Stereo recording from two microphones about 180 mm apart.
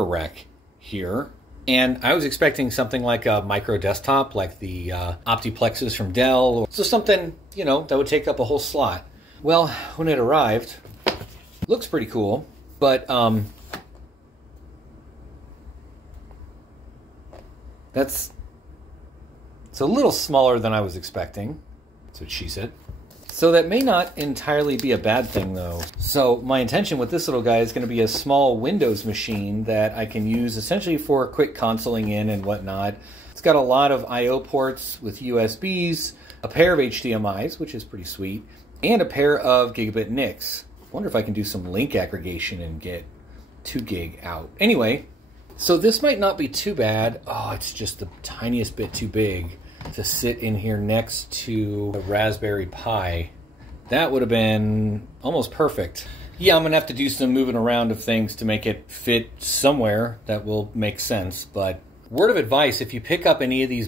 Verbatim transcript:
wreck here. And I was expecting something like a micro desktop, like the uh, Optiplexes from Dell, or so something, you know, that would take up a whole slot. Well, when it arrived, it looks pretty cool, but um, that's it's a little smaller than I was expecting. That's what she said. So that may not entirely be a bad thing, though. So my intention with this little guy is going to be a small Windows machine that I can use essentially for quick consoling in and whatnot. It's got a lot of I O ports with U S Bs, a pair of H D M Is, which is pretty sweet, and a pair of gigabit N I Cs. I wonder if I can do some link aggregation and get two gig out. Anyway, so this might not be too bad. Oh, it's just the tiniest bit too big to sit in here next to a Raspberry Pi. That would have been almost perfect. Yeah, I'm gonna have to do some moving around of things to make it fit somewhere that will make sense, but word of advice, if you pick up any of these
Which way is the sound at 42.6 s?
10° right (ahead or behind).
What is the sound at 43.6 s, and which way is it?
Speech, 10° right (ahead or behind).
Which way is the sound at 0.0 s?
Centre (ahead or behind).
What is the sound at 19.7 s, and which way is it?
Speech, centre (ahead or behind).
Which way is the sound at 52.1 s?
5° left (ahead or behind).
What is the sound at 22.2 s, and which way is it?
Speech, centre (ahead or behind).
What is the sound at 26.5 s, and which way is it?
Speech, centre (ahead or behind).